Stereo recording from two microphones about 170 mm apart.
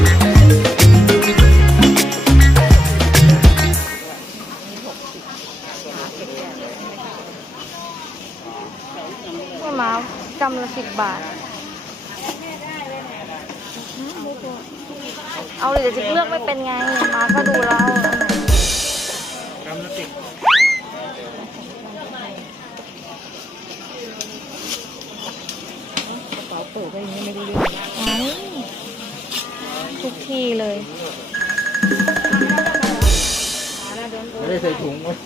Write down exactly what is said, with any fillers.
ให้มากำละสิบบาทเอาเลยเดี๋ยวจะเลือกไม่เป็นไงมาก็ดูเรากำละสิบกระเป๋าเปิดได้ยังไม่ได้เลือกทุกที่เลยไม่ได้ใส่ถุง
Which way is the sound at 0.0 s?
Centre (ahead or behind).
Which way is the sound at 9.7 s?
15° right (ahead or behind).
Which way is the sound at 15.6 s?
20° right (ahead or behind).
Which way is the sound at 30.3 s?
10° right (ahead or behind).